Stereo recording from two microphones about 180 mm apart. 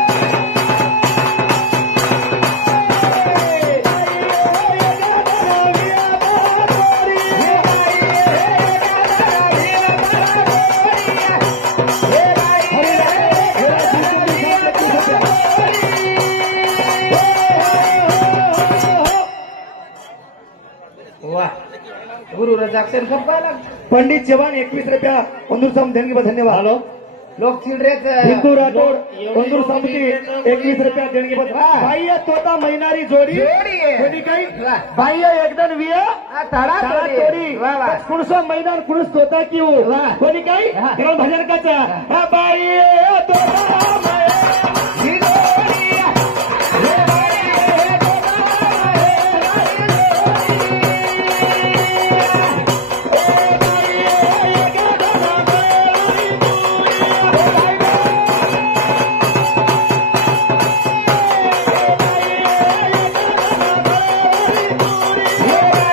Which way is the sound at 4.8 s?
40° left (ahead or behind).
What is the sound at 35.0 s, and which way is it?
A man's voice, 25° left (ahead or behind).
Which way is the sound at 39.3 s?
30° right (ahead or behind).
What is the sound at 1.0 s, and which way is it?
Music, 10° left (ahead or behind).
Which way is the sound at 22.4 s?
40° left (ahead or behind).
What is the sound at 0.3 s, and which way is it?
Music, 40° left (ahead or behind).